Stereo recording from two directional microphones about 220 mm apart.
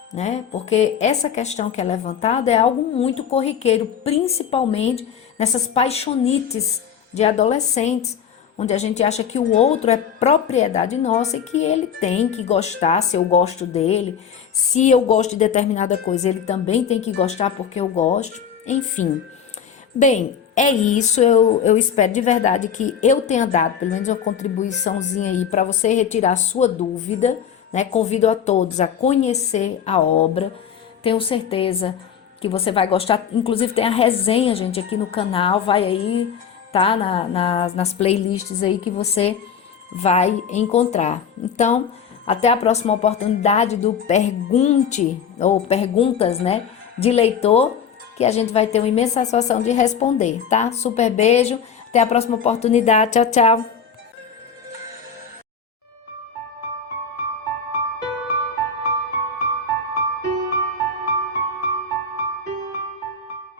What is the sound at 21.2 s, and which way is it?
A woman's voice, 30° left (ahead or behind).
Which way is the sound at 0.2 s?
30° left (ahead or behind).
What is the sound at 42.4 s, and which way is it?
A woman's voice, 30° left (ahead or behind).